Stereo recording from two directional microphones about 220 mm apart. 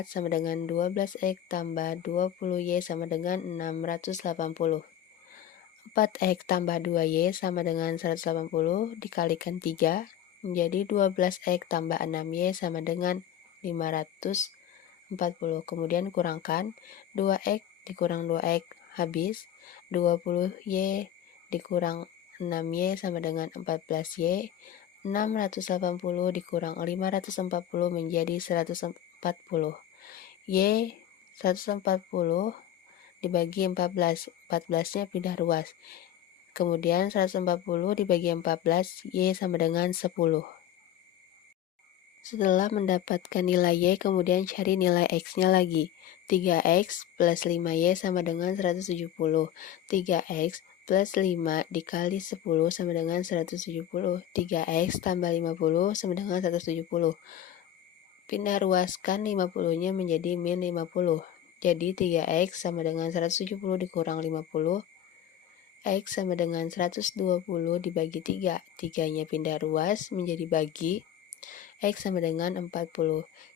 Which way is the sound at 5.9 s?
40° left (ahead or behind).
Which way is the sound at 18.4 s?
40° left (ahead or behind).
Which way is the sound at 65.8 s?
35° left (ahead or behind).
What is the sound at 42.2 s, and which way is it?
Speech, 35° left (ahead or behind).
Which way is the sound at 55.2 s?
35° left (ahead or behind).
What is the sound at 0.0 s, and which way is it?
Speech, 40° left (ahead or behind).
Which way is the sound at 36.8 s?
45° left (ahead or behind).